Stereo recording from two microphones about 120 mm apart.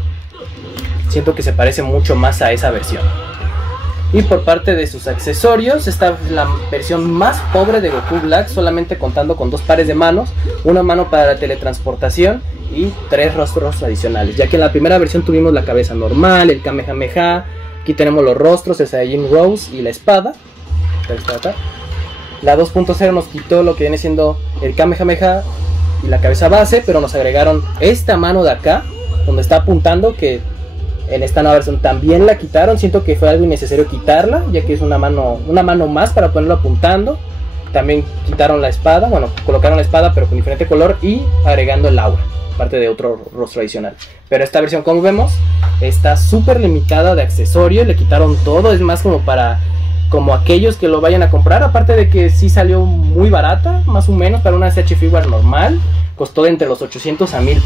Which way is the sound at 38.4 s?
5° right (ahead or behind).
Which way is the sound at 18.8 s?
25° right (ahead or behind).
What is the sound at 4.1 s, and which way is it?
Speech, 5° left (ahead or behind).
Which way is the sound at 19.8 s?
25° right (ahead or behind).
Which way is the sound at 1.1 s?
10° left (ahead or behind).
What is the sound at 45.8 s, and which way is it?
Speech, 15° left (ahead or behind).